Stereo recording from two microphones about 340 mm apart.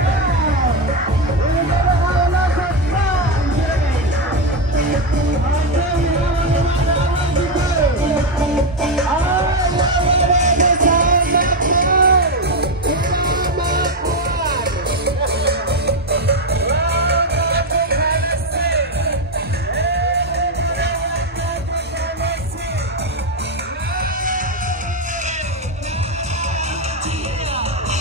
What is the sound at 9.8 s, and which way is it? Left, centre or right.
Music, centre.